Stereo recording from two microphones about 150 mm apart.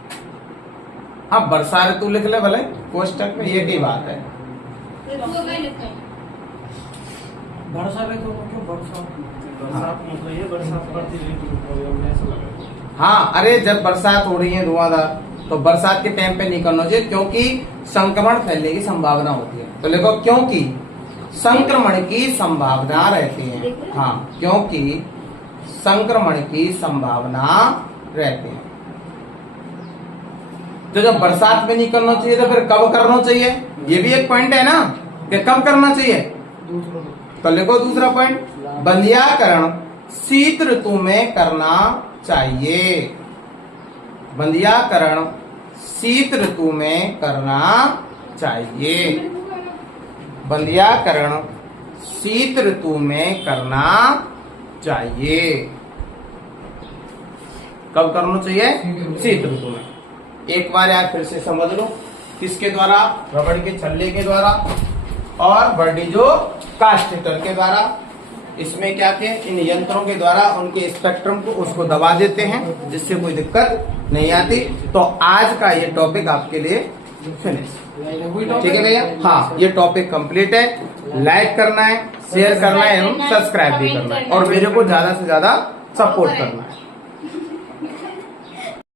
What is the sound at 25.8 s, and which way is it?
A man's voice, 25° left (ahead or behind).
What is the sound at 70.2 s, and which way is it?
Speech, 35° right (ahead or behind).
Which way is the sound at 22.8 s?
20° left (ahead or behind).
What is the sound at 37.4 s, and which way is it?
A man's voice, 25° left (ahead or behind).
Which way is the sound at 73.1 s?
10° right (ahead or behind).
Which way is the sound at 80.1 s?
10° right (ahead or behind).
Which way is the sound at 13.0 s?
20° left (ahead or behind).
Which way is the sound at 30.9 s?
20° left (ahead or behind).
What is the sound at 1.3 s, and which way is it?
Speech, 20° left (ahead or behind).